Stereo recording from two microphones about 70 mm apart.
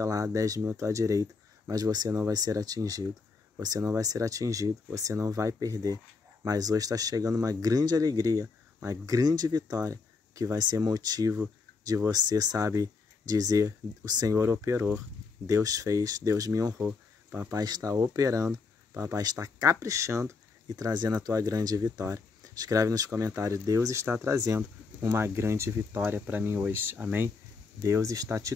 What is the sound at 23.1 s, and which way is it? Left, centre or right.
Speech, right.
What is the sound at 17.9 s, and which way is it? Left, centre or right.
Speech, right.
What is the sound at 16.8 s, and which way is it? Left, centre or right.
Speech, right.